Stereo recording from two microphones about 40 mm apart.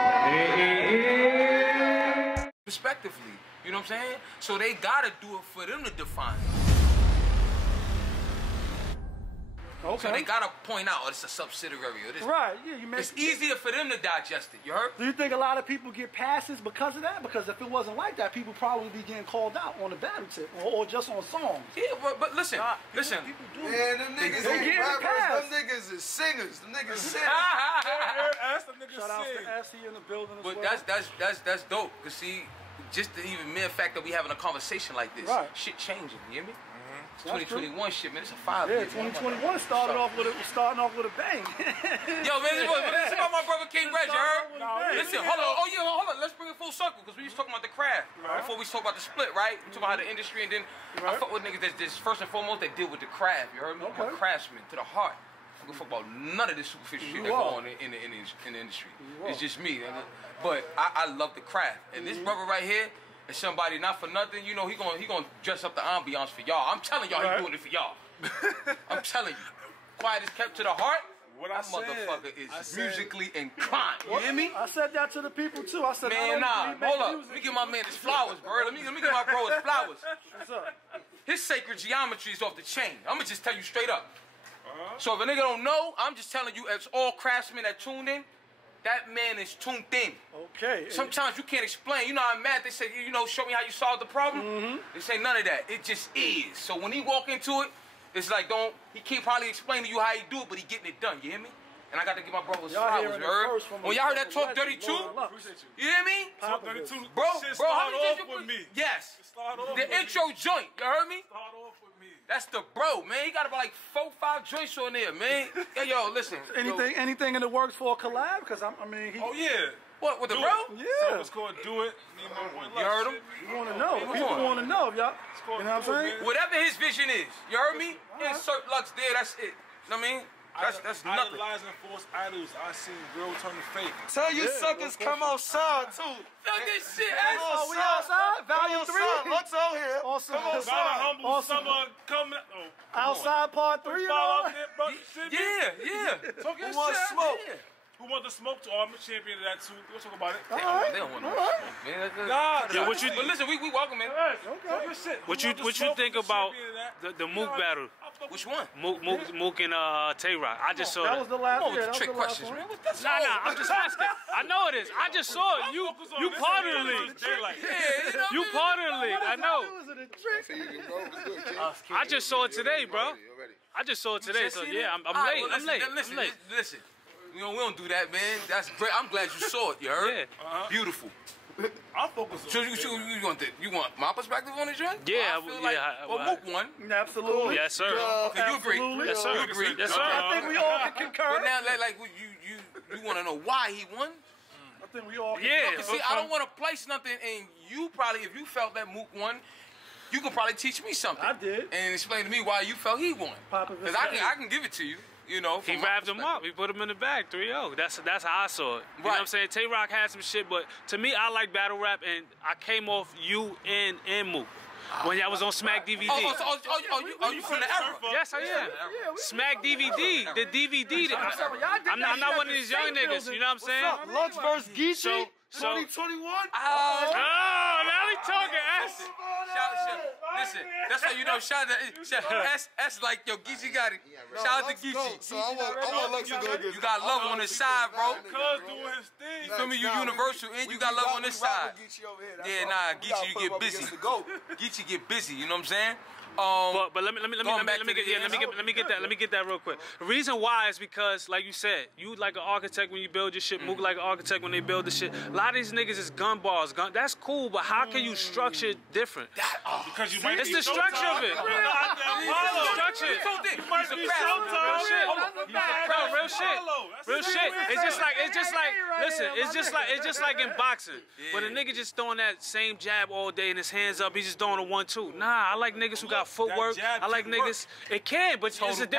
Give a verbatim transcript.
Respectively, you know what I'm saying? So they gotta do it for them to define it. Okay. So they gotta point out, oh, it's a subsidiary of this. Right, yeah, you It's easier for them to digest it, you heard? Do you think a lot of people get passes because of that? Because if it wasn't like that, people probably be getting called out on the battle tip or, or just on songs. Yeah, but, but listen, nah, listen. People, people do. Man, them niggas ain't rappers, them niggas is singers. Them niggas sing. Ask them niggas Shout out sing. to S E in the building as but well. But that's, that's, that's, that's dope. Because see, just the even mere fact that we having a conversation like this, right. shit changing, you hear me? twenty twenty-one shit, man. It's a five. Yeah, twenty twenty-one started off with a starting off with a bang. Yo, man, this is about my brother King Reg, you heard? No, Listen, hold on. Oh yeah, hold on. Let's bring it full circle because we was talking about the craft right. before we talk about the split, right? We talk about how the industry, and then right. I fuck with niggas that's this first and foremost they deal with the craft. You heard me? Okay. I'm a craftsman to the heart. I don't fuck about none of this superficial you shit that go on in, in, the, in, the, in the industry. It's just me, nigga. But I, I love the craft, and this brother right here. And somebody, not for nothing, you know, he gonna he gonna dress up the ambiance for y'all. I'm telling y'all, right. he doing it for y'all. I'm telling you, quiet is kept to the heart. What that I motherfucker is I musically said, inclined. You hear me? I said that to the people too. I said, man, nah, hold up. Let me give my man his flowers, bro. Let me let me give my bro his flowers. What's up? His sacred geometry is off the chain. I'm gonna just tell you straight up. Uh-huh. So if a nigga don't know, I'm just telling you, as all craftsmen that tuned in. That man is tuned in. Okay. Sometimes you can't explain. You know, I'm mad. They say, you know, show me how you solve the problem. Mm-hmm. They say none of that. It just is. So when he walk into it, it's like don't. He can't probably explain to you how he do it, but he getting it done. You hear me? And I got to give my brothers flowers, you heard? When y'all heard that Talk thirty-two, appreciate you. You hear me? Talk thirty-two, bro. Bro, how many off with me? Yes. The intro joint. You heard me? Start off with me. That's the bro, man. He got about like four, five joints on there, man. Hey, yo, listen. Anything, yo. anything in the works for a collab? Because I mean, he. Oh yeah. What with the do bro? It. Yeah. So it's called Do It. You heard him? You want to know? People want to know, y'all. You know what I'm saying? Whatever his vision is, you heard me? Insert Lux there. That's it. You know what I mean? That's that's nothing. Idolizing false idols. I seen real turn to fake. Tell you yeah, suckers come outside too. Fuck this shit. Oh, we outside. Volume three. Lux out here. Awesome. Come outside. About a humble awesome. summer coming. Oh, outside on. part three. Out there, bro. Yeah, yeah. Talk your shit. Smoke. Yeah. Who want the smoke to? Oh, I'm a champion of that too. We'll talk about it. All right. They don't want no right. smoke, man. God, yeah, what you? But listen, we we welcome it. Okay. Talk your shit. What you what you think about the the Mook battle? Which one? Mook, Mook, Mook and uh, Tay-Rock. I just saw that. That was the last one. Yeah, trick questions, man. What's that? Nah, nah, I'm just asking. I know it is. I just saw it. You, you part of the league. Yeah, you part of the league. I know. I just saw it today, bro. I just saw it today, so yeah, I'm, I'm late. I'm late. Listen, listen. You know, we don't do that, man. That's great. I'm glad you saw it. You heard? Yeah. Beautiful. I'll focus on so you, so you want the, you want my perspective on the joint? Yeah, I feel yeah. Like, I, well, Mook won. Absolutely. Yes, sir. Uh, okay, you agree? Yes, sir. You agree? Yes, sir. I think we all can concur. But now, like, like you, you, you want to know why he won? I think we all. Can yeah. Concur. See, I don't want to place nothing, and you probably, if you felt that Mook won, you could probably teach me something. I did. And explain to me why you felt he won. Because I can, I can give it to you. You know, he wrapped him up. He put him in the bag, three oh. That's that's how I saw it. You right. know what I'm saying? Tay-Rock had some shit, but to me, I like battle rap, and I came off you and and Mook when y'all was on Smack D V D. Oh, oh, oh, oh, oh, you, oh you from the era? Yes, I am. Yeah, Smack D V D, the D V D. The, I'm, I'm not, I'm not one of these young niggas. You know what I'm saying? Lux versus Geechee. So, twenty twenty-one? Oh, oh, now we talking S. Shout, shout, listen, that's how you know. Shout out to S. S like yo, Geechee got it. Shout out to Geechee. So I want, I want Lux to go against. You got love on this side, bro. Cuz doing his thing. You feel me? You universal, and you got love on this side. Yeah, nah, Geechee, you get busy. Geechee get busy. You know what I'm saying? Um, but but let me let me let me let me, let me get yeah let me get let me get that let me get that real quick. The reason why is because, like you said, you like an architect when you build your shit. Mm. Mook like an architect when they build the shit. A lot of these niggas is gun bars. Gun. That's cool, but how can you structure it different? That, oh, because you might it's the structure of it. It's the structure. He's a craft. Real shit. Real shit. Real shit. It's just like it's just like listen. It's just like it's just like in boxing. When a nigga just throwing that same jab all day and his hands up, he's just throwing a one two. Nah, I like niggas who got footwork. I like niggas. Work. It can, but it's a different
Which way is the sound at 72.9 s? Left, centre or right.
Centre.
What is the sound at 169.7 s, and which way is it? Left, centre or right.
Speech, right.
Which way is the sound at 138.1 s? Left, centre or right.
Right.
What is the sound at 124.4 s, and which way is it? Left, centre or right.
Speech, right.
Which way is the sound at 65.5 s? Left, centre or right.
Centre.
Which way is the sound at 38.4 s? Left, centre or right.
Centre.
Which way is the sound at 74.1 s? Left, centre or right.
Right.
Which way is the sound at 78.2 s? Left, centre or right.
Right.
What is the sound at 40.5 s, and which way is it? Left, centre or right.
Speech, right.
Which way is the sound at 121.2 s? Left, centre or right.
Centre.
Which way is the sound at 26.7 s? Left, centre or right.
Centre.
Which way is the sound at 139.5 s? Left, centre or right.
Centre.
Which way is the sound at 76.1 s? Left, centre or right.
Right.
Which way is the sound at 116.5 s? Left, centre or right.
Right.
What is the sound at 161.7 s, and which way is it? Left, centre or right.
Speech, centre.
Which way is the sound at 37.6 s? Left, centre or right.
Right.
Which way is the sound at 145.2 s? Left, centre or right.
Centre.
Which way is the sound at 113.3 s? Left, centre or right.
Right.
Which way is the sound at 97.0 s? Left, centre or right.
Right.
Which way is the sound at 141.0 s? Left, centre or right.
Right.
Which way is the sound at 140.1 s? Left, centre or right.
Right.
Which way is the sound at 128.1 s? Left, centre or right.
Right.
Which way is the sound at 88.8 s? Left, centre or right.
Centre.